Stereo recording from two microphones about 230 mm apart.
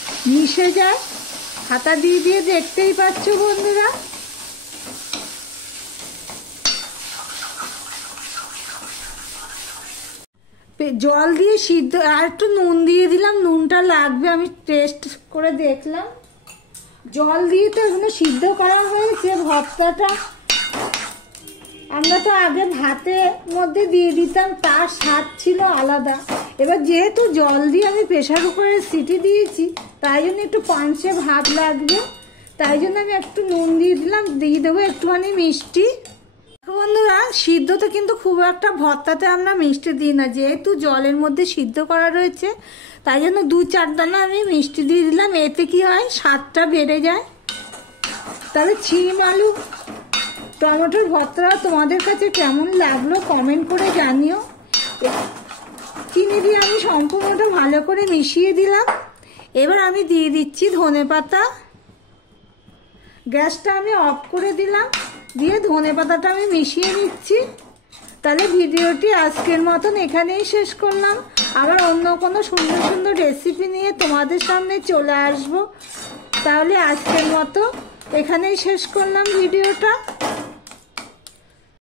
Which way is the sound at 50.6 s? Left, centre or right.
Left.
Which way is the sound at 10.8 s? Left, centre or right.
Left.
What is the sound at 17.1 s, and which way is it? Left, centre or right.
Speech, left.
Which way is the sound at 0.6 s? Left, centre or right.
Left.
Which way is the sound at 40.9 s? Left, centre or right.
Left.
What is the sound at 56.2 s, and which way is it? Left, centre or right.
A woman's voice, left.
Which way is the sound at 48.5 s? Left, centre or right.
Left.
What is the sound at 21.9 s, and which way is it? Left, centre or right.
A woman's voice, left.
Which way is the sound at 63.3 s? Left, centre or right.
Left.